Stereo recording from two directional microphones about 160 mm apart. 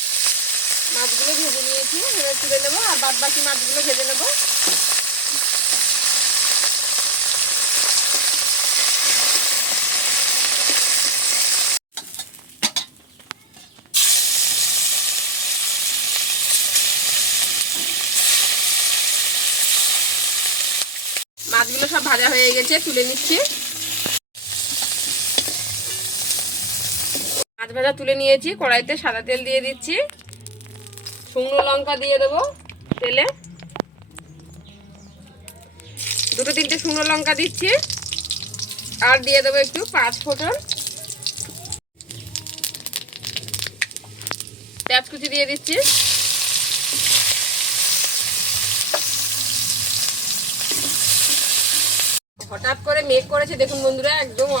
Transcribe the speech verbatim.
মাছগুলো ভেজে নিয়েছি, এবার তুলে নেবো আর বাদ বাকি মাছগুলো ভেজে নেবো। মাছগুলো সব ভাজা হয়ে গেছে, তুলে নিচ্ছি। মাছ ভাজা তুলে নিয়েছি, কড়াইতে সাদা তেল দিয়ে দিচ্ছি, শুকনো লঙ্কা দিয়ে দেবো তেলে, দুটো তিনটে শুকনো লঙ্কা দিচ্ছি, আর দিয়ে দেবো একটু পাঁচ ফোড়ন, পেঁয়াজ কুচি দিয়ে দিচ্ছি, হঠাৎ করে মেঘ করেছে দেখুন বন্ধুরা, একদম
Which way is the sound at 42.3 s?
5° left (ahead or behind).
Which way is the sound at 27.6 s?
5° left (ahead or behind).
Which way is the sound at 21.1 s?
15° left (ahead or behind).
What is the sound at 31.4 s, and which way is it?
Speech, 30° left (ahead or behind).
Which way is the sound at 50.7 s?
10° left (ahead or behind).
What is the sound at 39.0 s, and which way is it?
Speech, 20° left (ahead or behind).